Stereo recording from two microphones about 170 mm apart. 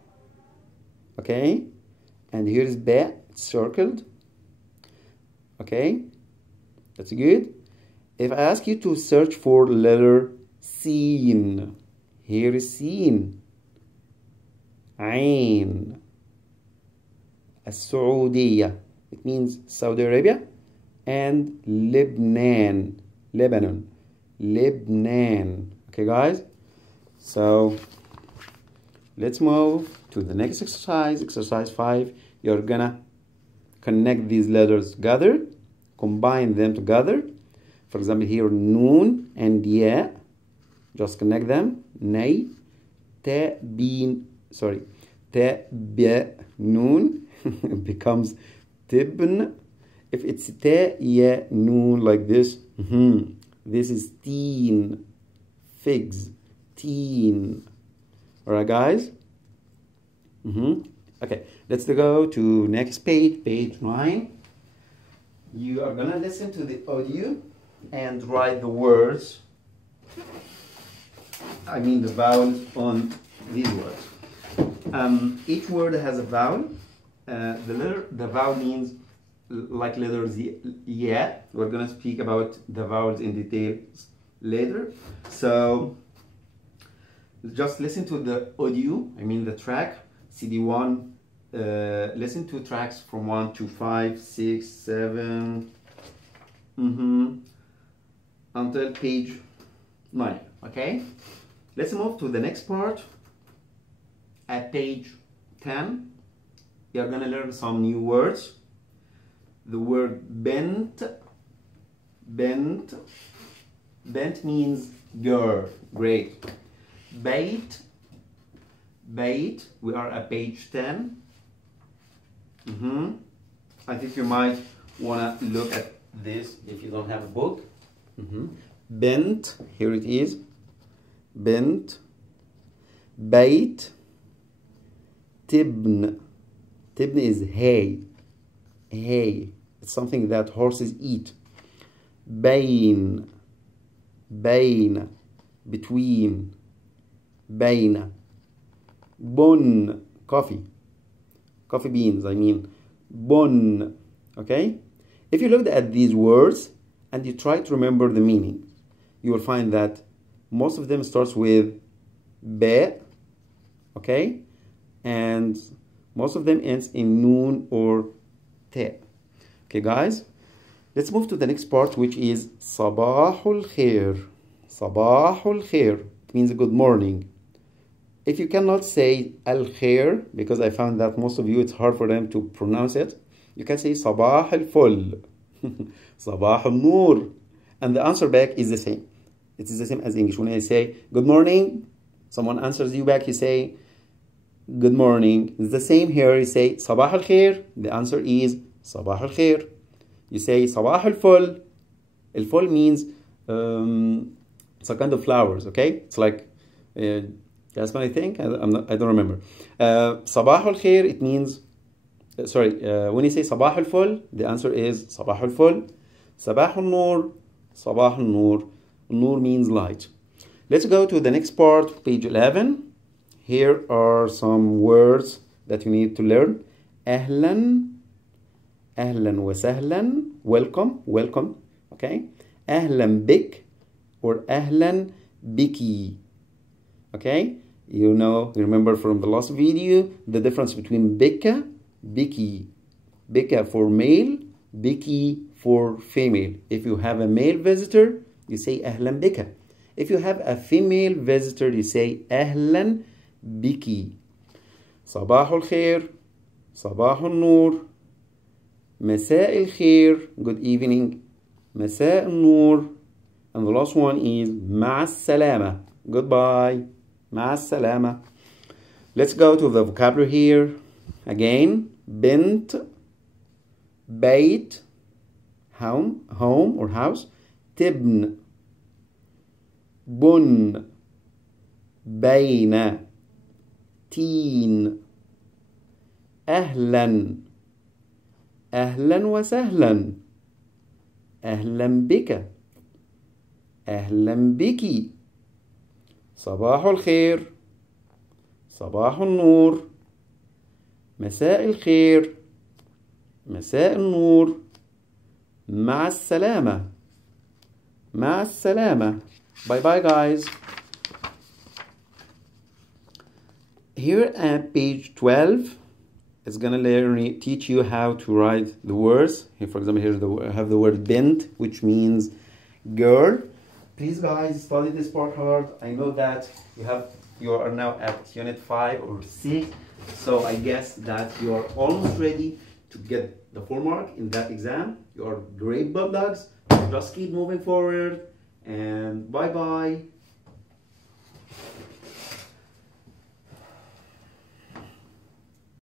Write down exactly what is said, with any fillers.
okay, and here is B, it's circled, okay, that's good. If I ask you to search for letter Sin, here is Sin, Ain, السعودية, it means Saudi Arabia, and Lebanon, Lebanon, Lebanon. Okay, guys, so let's move to the next exercise, exercise five. You're gonna connect these letters together, combine them together. For example, here Noon and Ya, just connect them. Nay, Ta, Bin, sorry, Ta, Ba, Noon becomes Tibn. If it's Ta, Ya, Noon like this, mm-hmm. this is Teen, figs, Teen. Alright, guys? Mm-hmm. Okay, let's go to next page, page nine. You are gonna listen to the audio and write the words, I mean the vowels on these words. Um, each word has a vowel. Uh, the letter, the vowel means like letters Yeah. We're gonna speak about the vowels in detail later. So just listen to the audio, I mean the track, C D one, uh, listen to tracks from one to five, six, seven, mm-hmm, until page nine, okay? Let's move to the next part. At page ten, you're gonna learn some new words. The word bent, bent, bent means girl, great. Bait, bait, we are at page ten. Mm-hmm. I think you might want to look at this if you don't have a book. Mm-hmm. Bent, here it is. Bent, bait, tibn. Tibn is hay. Hay. It's something that horses eat. Bain, bain, between. Bain. Bun, coffee. Coffee beans, I mean. Bun. Okay? If you looked at these words and you try to remember the meaning, you will find that most of them starts with be, okay? And most of them ends in noon or te. Okay, guys? Let's move to the next part, which is Sabahul Khair. Sabahul Khair. It means good morning. If you cannot say al-khair, because I found that most of you it's hard for them to pronounce it, you can say sabah al-ful, sabah al-nur, and the answer back is the same. It is the same as English. When I say good morning, someone answers you back, you say good morning. It's the same here. You say sabah al-khair, the answer is sabah al-khair. You say sabah al-ful. Al-ful means um, it's a kind of flowers, okay? It's like uh, jasmine, I think. I, I'm not, I don't remember. Uh, sabah al-khair, it means, uh, sorry, uh, when you say sabah al-ful, the answer is sabah al-ful. Sabah al-nur, sabah al-nur. Nur means light. Let's go to the next part, page eleven. Here are some words that you need to learn. Ahlan, ahlan wa sahlan, welcome, welcome, okay? Ahlan bik or ahlan biki, okay? You know, you remember from the last video, the difference between bika, biki. Bika for male, biki for female. If you have a male visitor, you say ahlan bika. If you have a female visitor, you say ahlan biki. Sabah al-khair, sabah al-nur, masa al-khair, good evening, masa al-nur, and the last one is ma'a salama, goodbye, ma'a salama. Let's go to the vocabulary here. Again, bint, bayt, home, home or house, tibn, bun, bayna, teen, ahlan, ahlan wa sahlan, ahlan bika, ahlan biki, sabah al-khair, sabah al-nur, masa al-khair, masa al-nur, ma'a salama, ma'a salama. Bye bye guys. Here at page twelve, it's gonna learn, teach you how to write the words. Here, for example, here the, I have the word bint, which means girl. Please guys, study this part hard. I know that you have you are now at unit five or six, so I guess that you are almost ready to get the full mark in that exam. You are great bulldogs. Just keep moving forward, and bye bye.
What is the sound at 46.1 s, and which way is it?
Speech, 10° right (ahead or behind).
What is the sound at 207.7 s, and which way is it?
Speech, 10° right (ahead or behind).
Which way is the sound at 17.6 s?
5° right (ahead or behind).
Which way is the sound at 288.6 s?
5° right (ahead or behind).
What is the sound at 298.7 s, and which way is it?
Speech, 10° right (ahead or behind).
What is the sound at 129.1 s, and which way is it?
Speech, 25° right (ahead or behind).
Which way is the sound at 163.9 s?
10° right (ahead or behind).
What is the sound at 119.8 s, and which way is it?
Speech, 5° right (ahead or behind).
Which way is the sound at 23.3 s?
5° right (ahead or behind).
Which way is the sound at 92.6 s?
5° right (ahead or behind).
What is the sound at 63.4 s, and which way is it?
Speech, 45° right (ahead or behind).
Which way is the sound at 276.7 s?
10° right (ahead or behind).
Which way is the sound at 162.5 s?
10° right (ahead or behind).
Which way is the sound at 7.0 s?
10° right (ahead or behind).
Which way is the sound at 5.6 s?
10° right (ahead or behind).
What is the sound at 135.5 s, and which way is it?
Speech, 10° right (ahead or behind).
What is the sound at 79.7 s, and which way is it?
Speech, 5° right (ahead or behind).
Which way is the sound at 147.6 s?
10° right (ahead or behind).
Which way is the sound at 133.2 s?
15° right (ahead or behind).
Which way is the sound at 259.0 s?
10° right (ahead or behind).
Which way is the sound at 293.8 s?
5° right (ahead or behind).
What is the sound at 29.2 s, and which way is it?
Speech, 10° right (ahead or behind).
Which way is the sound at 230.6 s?
10° right (ahead or behind).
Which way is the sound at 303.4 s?
5° right (ahead or behind).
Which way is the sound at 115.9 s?
Centre (ahead or behind).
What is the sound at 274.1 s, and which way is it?
Speech, 10° right (ahead or behind).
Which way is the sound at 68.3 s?
5° right (ahead or behind).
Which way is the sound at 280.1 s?
5° right (ahead or behind).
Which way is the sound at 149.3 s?
10° right (ahead or behind).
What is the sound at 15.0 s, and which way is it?
Speech, 10° right (ahead or behind).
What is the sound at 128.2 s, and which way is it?
Speech, 50° right (ahead or behind).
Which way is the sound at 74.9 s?
Centre (ahead or behind).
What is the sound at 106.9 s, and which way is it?
Speech, 5° right (ahead or behind).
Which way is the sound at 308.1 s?
10° right (ahead or behind).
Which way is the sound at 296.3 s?
10° right (ahead or behind).